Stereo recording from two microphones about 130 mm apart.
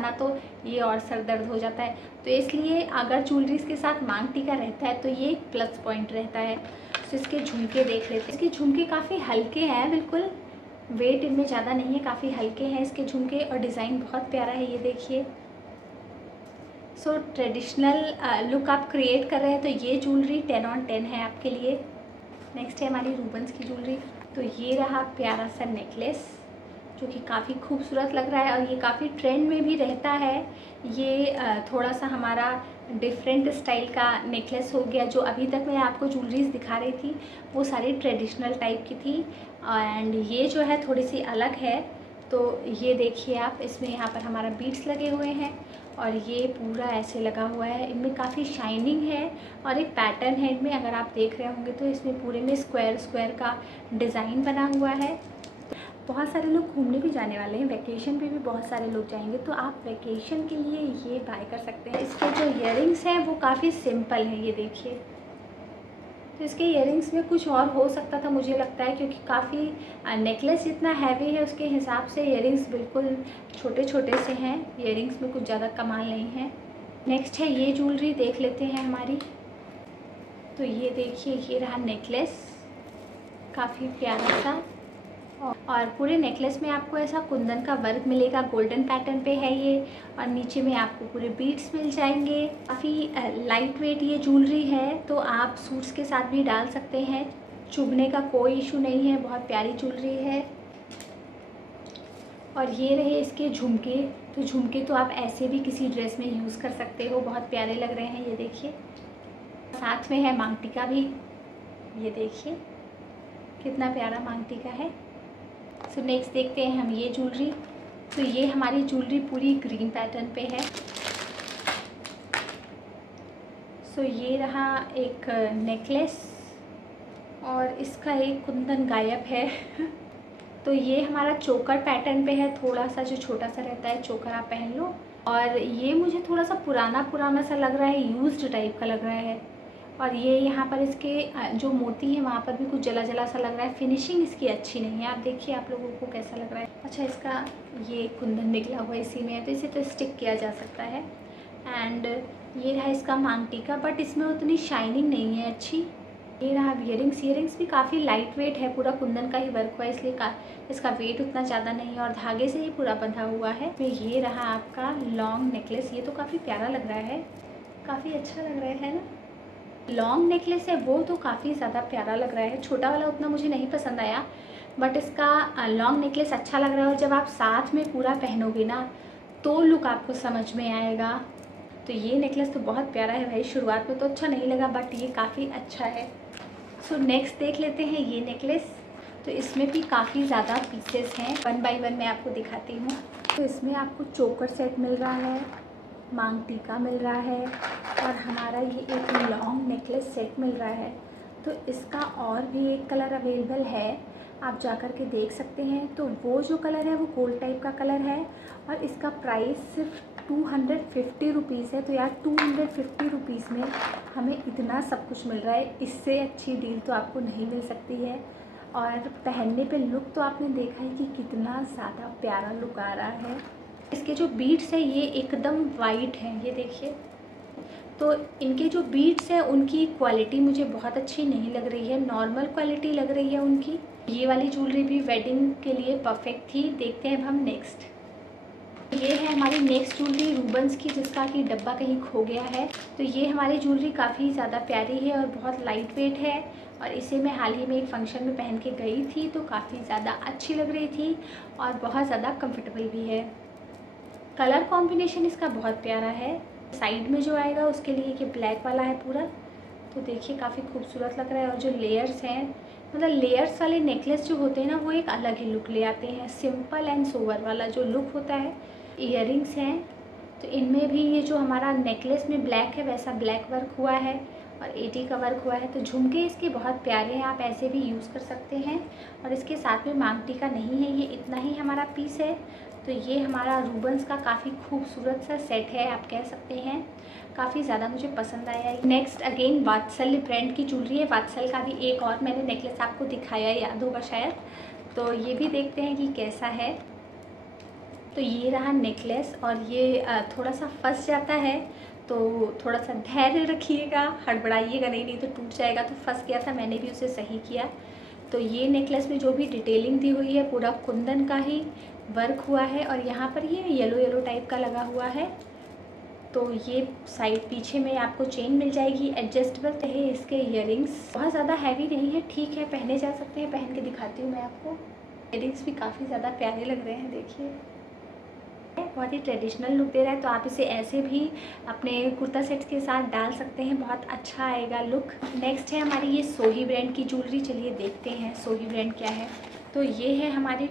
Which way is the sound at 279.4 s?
10° right (ahead or behind).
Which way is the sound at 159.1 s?
15° right (ahead or behind).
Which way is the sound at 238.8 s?
10° right (ahead or behind).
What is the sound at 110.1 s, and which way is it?
A woman's voice, 10° right (ahead or behind).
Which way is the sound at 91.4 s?
10° right (ahead or behind).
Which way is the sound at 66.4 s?
15° right (ahead or behind).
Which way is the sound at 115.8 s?
10° right (ahead or behind).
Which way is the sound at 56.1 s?
15° right (ahead or behind).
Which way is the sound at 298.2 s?
5° right (ahead or behind).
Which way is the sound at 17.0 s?
Centre (ahead or behind).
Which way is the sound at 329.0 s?
10° right (ahead or behind).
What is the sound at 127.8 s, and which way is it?
A woman's voice, 5° right (ahead or behind).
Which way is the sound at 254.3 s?
10° right (ahead or behind).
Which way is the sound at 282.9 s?
10° right (ahead or behind).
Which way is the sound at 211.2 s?
15° right (ahead or behind).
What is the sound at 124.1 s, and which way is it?
A woman's voice, 10° right (ahead or behind).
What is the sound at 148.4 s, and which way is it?
A woman's voice, 15° right (ahead or behind).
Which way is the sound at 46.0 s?
10° right (ahead or behind).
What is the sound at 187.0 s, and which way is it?
A woman's voice, 10° right (ahead or behind).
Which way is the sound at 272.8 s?
10° right (ahead or behind).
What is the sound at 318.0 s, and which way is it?
A woman's voice, 5° right (ahead or behind).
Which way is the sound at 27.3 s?
5° right (ahead or behind).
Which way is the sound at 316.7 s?
5° right (ahead or behind).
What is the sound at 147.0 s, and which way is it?
A woman's voice, centre (ahead or behind).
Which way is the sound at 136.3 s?
10° right (ahead or behind).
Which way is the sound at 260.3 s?
5° right (ahead or behind).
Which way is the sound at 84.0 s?
5° right (ahead or behind).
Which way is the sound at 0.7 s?
5° right (ahead or behind).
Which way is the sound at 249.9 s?
10° right (ahead or behind).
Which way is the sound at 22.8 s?
10° right (ahead or behind).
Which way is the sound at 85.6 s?
10° right (ahead or behind).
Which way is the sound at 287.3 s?
5° right (ahead or behind).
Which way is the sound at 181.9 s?
5° right (ahead or behind).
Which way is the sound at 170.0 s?
10° right (ahead or behind).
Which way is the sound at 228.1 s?
5° right (ahead or behind).